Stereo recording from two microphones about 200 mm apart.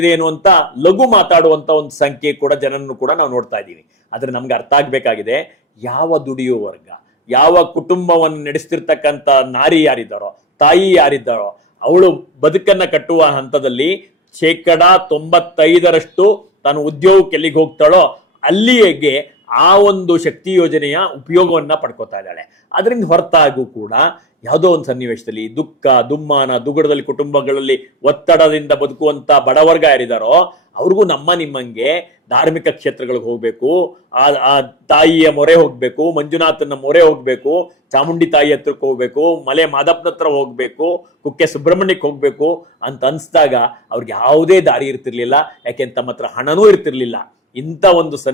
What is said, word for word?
ಎನ್ನುವಂತ ಲಘು ಮಾತಾಡುವಂತ ಒಂದು ಸಂಖ್ಯೆ ಕೂಡ ಜನರನ್ನು ಕೂಡ ನಾವು ನೋಡ್ತಾ ಇದ್ದೀವಿ. ಆದ್ರೆ ನಮ್ಗೆ ಅರ್ಥ ಆಗ್ಬೇಕಾಗಿದೆ, ಯಾವ ದುಡಿಯುವ ವರ್ಗ, ಯಾವ ಕುಟುಂಬವನ್ನು ನಡೆಸ್ತಿರ್ತಕ್ಕಂಥ ನಾರಿ ಯಾರಿದ್ದಾರೋ, ತಾಯಿ ಯಾರಿದ್ದಾರೋ, ಅವಳು ಬದುಕನ್ನ ಕಟ್ಟುವ ಹಂತದಲ್ಲಿ ಶೇಕಡ ತೊಂಬತ್ತೈದರಷ್ಟು ತಾನು ಉದ್ಯೋಗಕ್ಕೆ ಎಲ್ಲಿಗೆ ಹೋಗ್ತಾಳೋ ಅಲ್ಲಿಗೆ ಆ ಒಂದು ಶಕ್ತಿ ಯೋಜನೆಯ ಉಪಯೋಗವನ್ನ ಪಡ್ಕೋತಾ ಇದ್ದಾಳೆ. ಅದರಿಂದ ಹೊರತಾಗೂ ಕೂಡ ಯಾವುದೋ ಒಂದು ಸನ್ನಿವೇಶದಲ್ಲಿ ದುಃಖ, ದುಮ್ಮಾನ, ದುಗುಡದಲ್ಲಿ ಕುಟುಂಬಗಳಲ್ಲಿ ಒತ್ತಡದಿಂದ ಬದುಕುವಂತ ಬಡವರ್ಗ ಯಾರಿದಾರೋ ಅವ್ರಿಗೂ ನಮ್ಮ ನಿಮ್ಮಂಗೆ ಧಾರ್ಮಿಕ ಕ್ಷೇತ್ರಗಳಿಗೆ ಹೋಗ್ಬೇಕು, ಆ ಆ ತಾಯಿಯ ಮೊರೆ ಹೋಗ್ಬೇಕು, ಮಂಜುನಾಥನ ಮೊರೆ ಹೋಗ್ಬೇಕು, ಚಾಮುಂಡಿ ತಾಯಿ ಹತ್ರಕ್ಕೆ ಹೋಗ್ಬೇಕು, ಮಲೆ ಮಾದಪ್ಪನ ಹತ್ರ ಹೋಗ್ಬೇಕು, ಕುಕ್ಕೆ ಸುಬ್ರಹ್ಮಣ್ಯಕ್ಕೆ ಹೋಗ್ಬೇಕು ಅಂತ ಅನ್ಸ್ದಾಗ ಅವ್ರಿಗೆ ಯಾವುದೇ ದಾರಿ ಇರ್ತಿರ್ಲಿಲ್ಲ. ಯಾಕೆಂತ ತಮ್ಮ ಹತ್ರ ಹಣನೂ ಇರ್ತಿರ್ಲಿಲ್ಲ. ಇಂಥ ಒಂದು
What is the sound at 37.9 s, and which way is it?
Speech, 35° left (ahead or behind).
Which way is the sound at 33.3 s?
65° left (ahead or behind).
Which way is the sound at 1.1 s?
30° left (ahead or behind).